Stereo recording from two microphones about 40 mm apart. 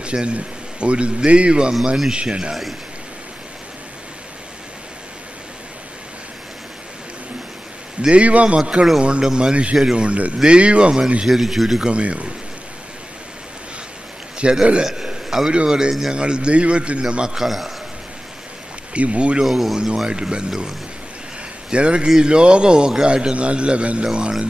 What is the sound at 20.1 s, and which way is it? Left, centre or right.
A man's voice, right.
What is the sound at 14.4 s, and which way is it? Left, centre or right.
A man's voice, right.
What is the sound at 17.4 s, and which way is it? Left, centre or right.
A man's voice, centre.